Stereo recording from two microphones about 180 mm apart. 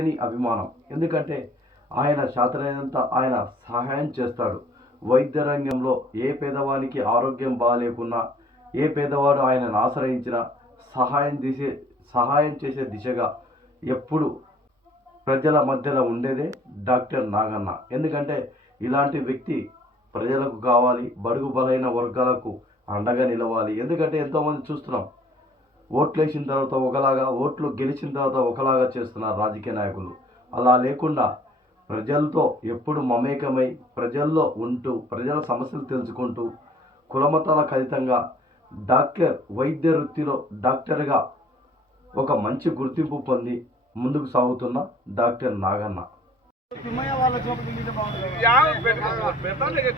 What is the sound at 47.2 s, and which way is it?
Speech, 25° left (ahead or behind).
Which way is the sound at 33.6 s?
20° right (ahead or behind).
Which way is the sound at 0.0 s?
25° right (ahead or behind).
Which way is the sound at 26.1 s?
25° right (ahead or behind).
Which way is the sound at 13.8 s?
20° right (ahead or behind).